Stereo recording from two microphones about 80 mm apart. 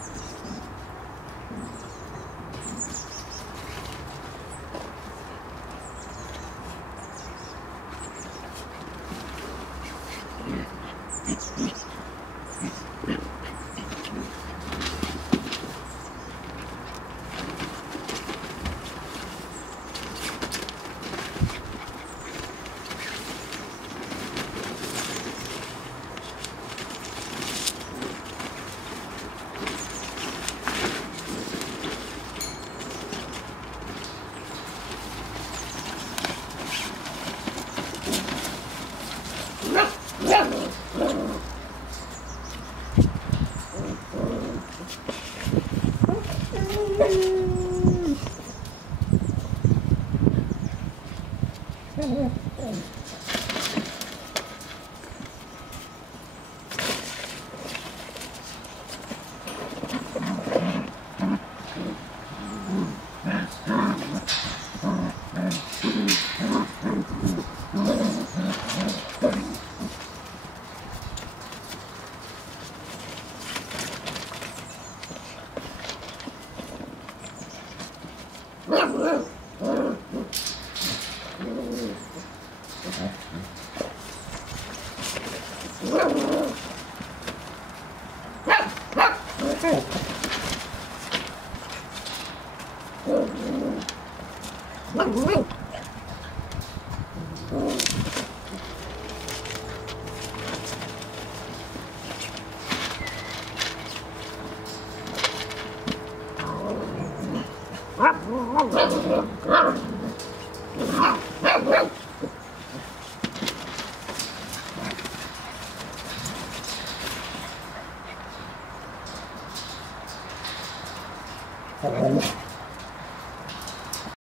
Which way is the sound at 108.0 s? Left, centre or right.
Centre.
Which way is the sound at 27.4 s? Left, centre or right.
Centre.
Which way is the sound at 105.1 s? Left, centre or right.
Centre.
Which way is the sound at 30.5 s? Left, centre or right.
Centre.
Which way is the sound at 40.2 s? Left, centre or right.
Centre.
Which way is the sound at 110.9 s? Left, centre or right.
Right.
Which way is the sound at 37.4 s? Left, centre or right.
Centre.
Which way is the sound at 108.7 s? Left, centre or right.
Centre.